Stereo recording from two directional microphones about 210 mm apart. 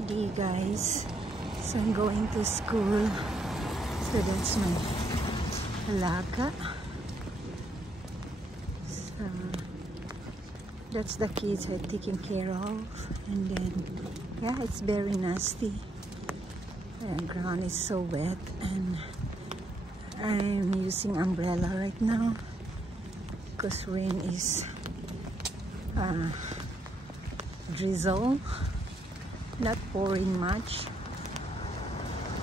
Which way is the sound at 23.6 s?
30° right (ahead or behind).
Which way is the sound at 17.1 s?
20° right (ahead or behind).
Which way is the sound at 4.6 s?
20° left (ahead or behind).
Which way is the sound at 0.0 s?
30° right (ahead or behind).